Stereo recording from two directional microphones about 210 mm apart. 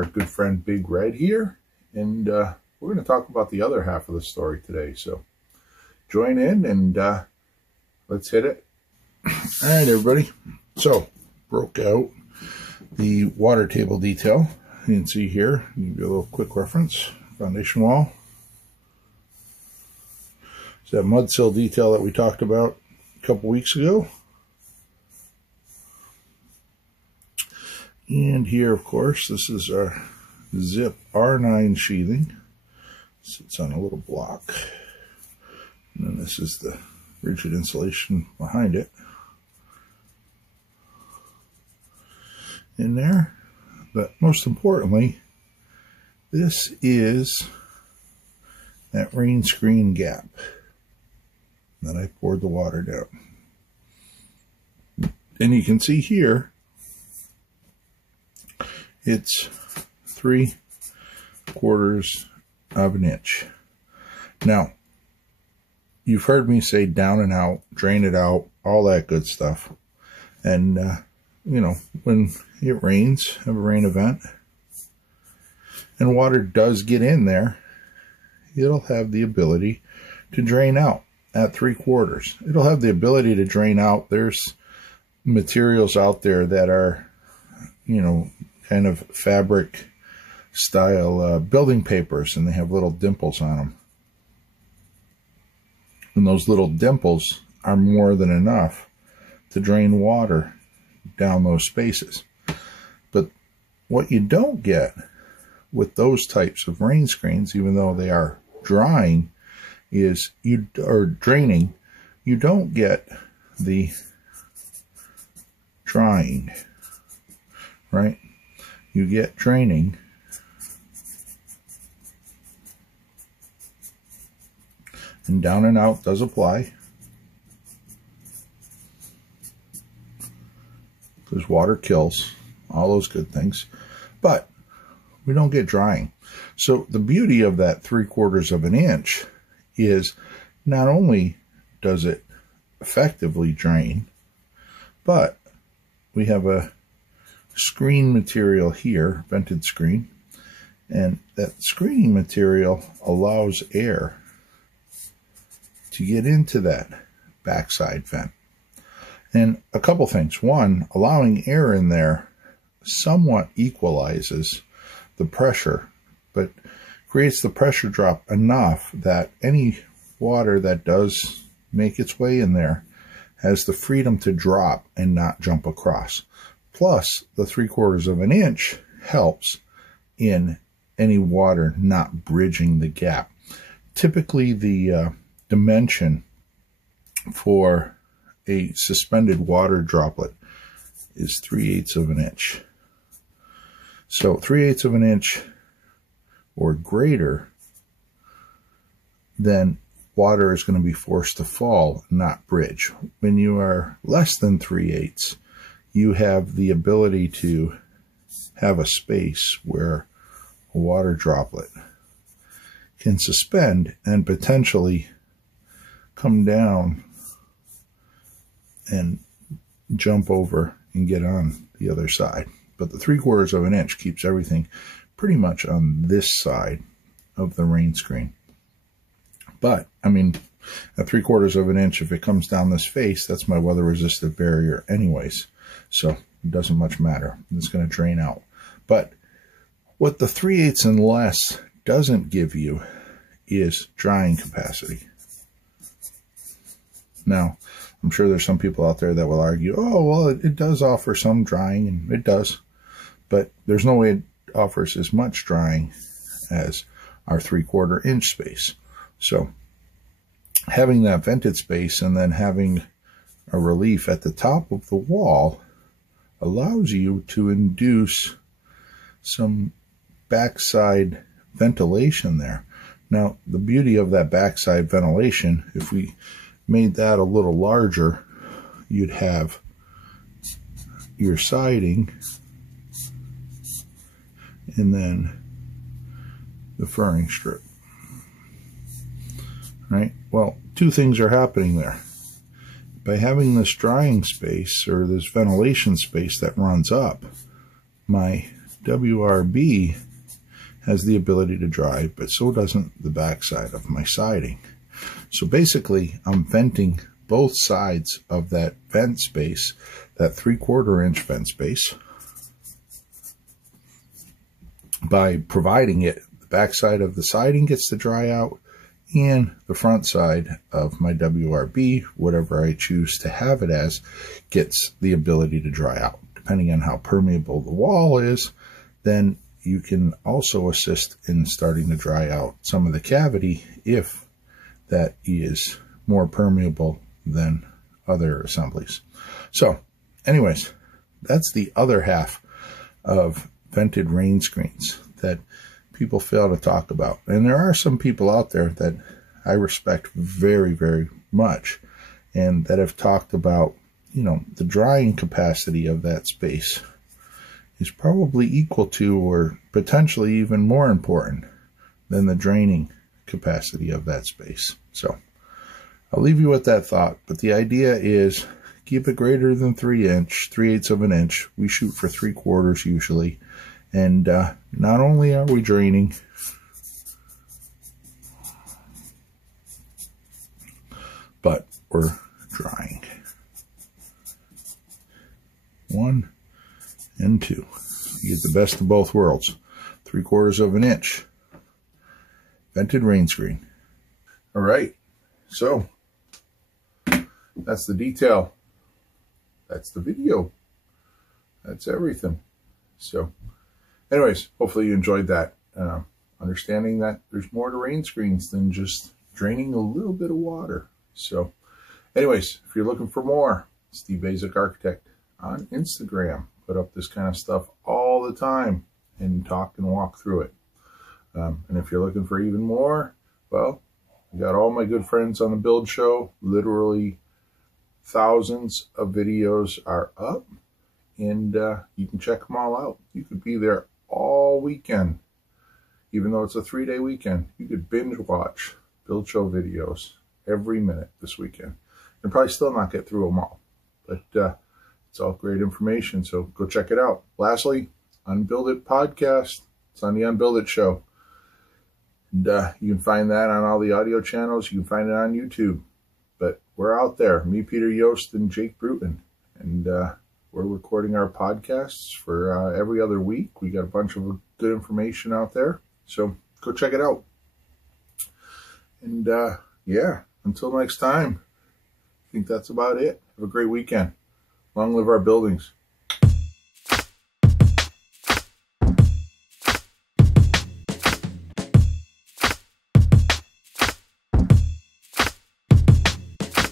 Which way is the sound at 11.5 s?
35° right (ahead or behind).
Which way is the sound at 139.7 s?
45° right (ahead or behind).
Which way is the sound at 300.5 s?
40° right (ahead or behind).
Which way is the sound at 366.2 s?
50° right (ahead or behind).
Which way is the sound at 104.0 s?
50° right (ahead or behind).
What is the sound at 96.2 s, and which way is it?
Speech, 50° right (ahead or behind).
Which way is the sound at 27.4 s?
40° right (ahead or behind).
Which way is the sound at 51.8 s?
40° right (ahead or behind).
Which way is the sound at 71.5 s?
40° right (ahead or behind).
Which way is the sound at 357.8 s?
50° right (ahead or behind).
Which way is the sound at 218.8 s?
40° right (ahead or behind).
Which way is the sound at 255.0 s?
45° right (ahead or behind).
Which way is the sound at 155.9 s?
45° right (ahead or behind).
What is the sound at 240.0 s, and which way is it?
Speech, 50° right (ahead or behind).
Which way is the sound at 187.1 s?
45° right (ahead or behind).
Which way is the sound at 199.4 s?
50° right (ahead or behind).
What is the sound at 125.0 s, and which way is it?
Speech, 45° right (ahead or behind).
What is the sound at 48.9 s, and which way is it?
Speech, 40° right (ahead or behind).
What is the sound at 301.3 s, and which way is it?
Speech, 40° right (ahead or behind).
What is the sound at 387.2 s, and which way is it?
Speech, 40° right (ahead or behind).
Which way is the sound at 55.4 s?
40° right (ahead or behind).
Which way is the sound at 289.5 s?
40° right (ahead or behind).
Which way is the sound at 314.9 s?
45° right (ahead or behind).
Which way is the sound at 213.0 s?
45° right (ahead or behind).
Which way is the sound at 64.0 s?
45° right (ahead or behind).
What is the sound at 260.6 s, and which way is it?
Speech, 45° right (ahead or behind).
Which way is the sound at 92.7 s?
45° right (ahead or behind).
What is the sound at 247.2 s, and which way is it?
Speech, 45° right (ahead or behind).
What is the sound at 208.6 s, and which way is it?
Speech, 40° right (ahead or behind).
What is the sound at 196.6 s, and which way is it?
Speech, 45° right (ahead or behind).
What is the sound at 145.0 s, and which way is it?
Speech, 45° right (ahead or behind).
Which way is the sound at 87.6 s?
40° right (ahead or behind).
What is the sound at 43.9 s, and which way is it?
Speech, 45° right (ahead or behind).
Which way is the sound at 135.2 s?
45° right (ahead or behind).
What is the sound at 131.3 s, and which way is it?
Speech, 45° right (ahead or behind).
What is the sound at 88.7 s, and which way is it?
Speech, 45° right (ahead or behind).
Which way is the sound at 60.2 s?
40° right (ahead or behind).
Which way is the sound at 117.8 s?
45° right (ahead or behind).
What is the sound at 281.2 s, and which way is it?
Speech, 40° right (ahead or behind).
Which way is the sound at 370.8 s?
50° right (ahead or behind).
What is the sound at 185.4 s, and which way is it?
Speech, 45° right (ahead or behind).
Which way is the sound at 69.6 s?
40° right (ahead or behind).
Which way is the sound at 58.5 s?
40° right (ahead or behind).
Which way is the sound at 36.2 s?
35° right (ahead or behind).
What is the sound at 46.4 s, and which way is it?
Speech, 45° right (ahead or behind).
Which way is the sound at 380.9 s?
40° right (ahead or behind).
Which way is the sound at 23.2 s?
30° right (ahead or behind).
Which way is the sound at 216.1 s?
40° right (ahead or behind).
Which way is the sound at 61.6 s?
35° right (ahead or behind).